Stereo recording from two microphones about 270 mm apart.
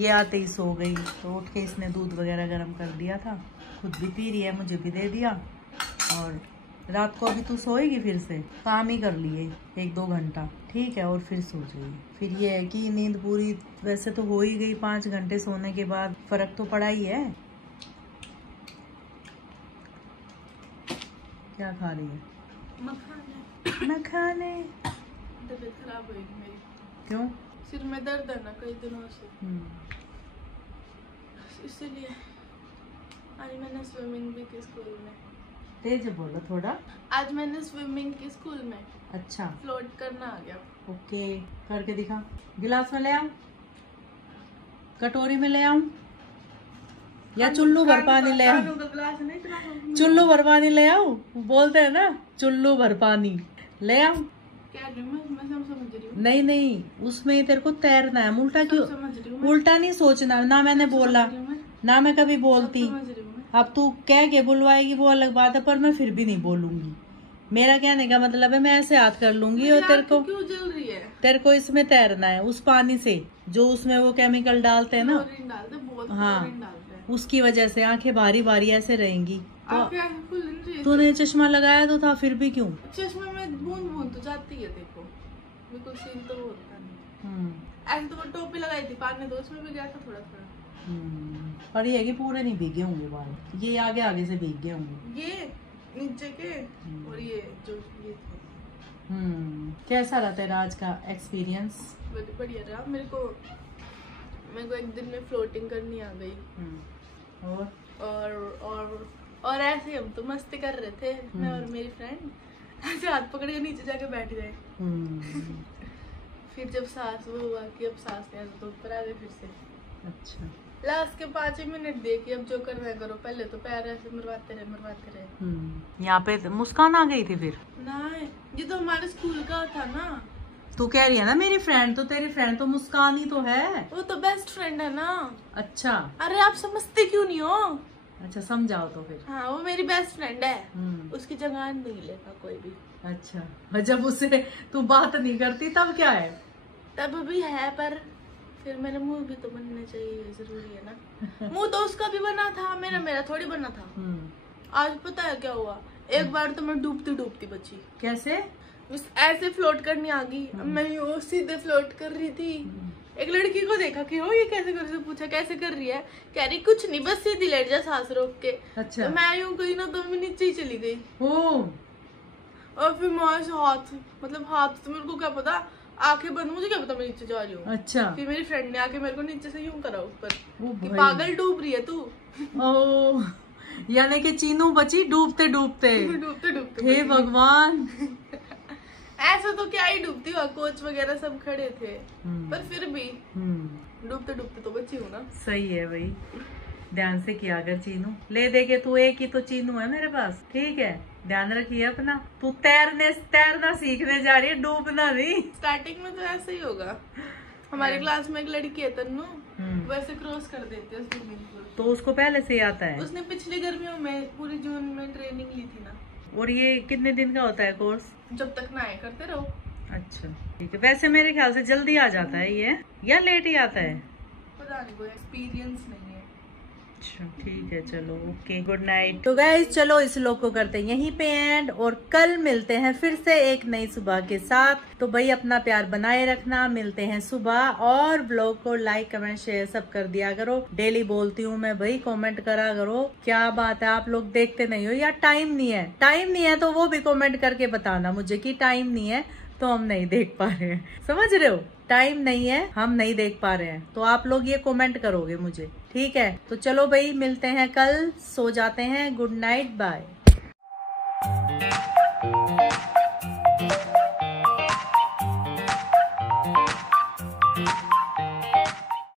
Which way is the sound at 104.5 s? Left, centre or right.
Centre.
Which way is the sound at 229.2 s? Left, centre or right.
Centre.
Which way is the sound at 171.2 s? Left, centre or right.
Centre.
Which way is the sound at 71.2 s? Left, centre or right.
Right.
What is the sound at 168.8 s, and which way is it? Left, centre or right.
A woman's voice, centre.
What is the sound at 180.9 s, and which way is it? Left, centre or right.
A woman's voice, centre.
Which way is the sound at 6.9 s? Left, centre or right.
Centre.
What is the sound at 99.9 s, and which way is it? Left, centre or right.
A woman's voice, centre.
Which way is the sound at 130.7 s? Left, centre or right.
Centre.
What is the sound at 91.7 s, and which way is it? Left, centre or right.
A woman's voice, centre.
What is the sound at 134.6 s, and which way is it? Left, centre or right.
A woman's voice, centre.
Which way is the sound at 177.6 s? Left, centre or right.
Centre.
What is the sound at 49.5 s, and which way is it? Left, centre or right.
A woman's voice, centre.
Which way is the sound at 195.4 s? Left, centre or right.
Centre.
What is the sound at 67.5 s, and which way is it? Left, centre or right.
A woman's voice, right.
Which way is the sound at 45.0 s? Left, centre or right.
Centre.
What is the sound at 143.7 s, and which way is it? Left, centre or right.
A woman's voice, centre.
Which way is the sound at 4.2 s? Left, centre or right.
Centre.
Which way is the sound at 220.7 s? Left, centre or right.
Centre.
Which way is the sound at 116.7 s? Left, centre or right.
Centre.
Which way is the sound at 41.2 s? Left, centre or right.
Centre.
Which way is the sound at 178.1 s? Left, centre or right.
Centre.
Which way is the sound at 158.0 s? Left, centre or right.
Centre.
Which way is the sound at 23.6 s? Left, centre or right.
Centre.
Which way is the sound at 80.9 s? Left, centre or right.
Right.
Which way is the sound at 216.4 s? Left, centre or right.
Centre.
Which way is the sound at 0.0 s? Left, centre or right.
Centre.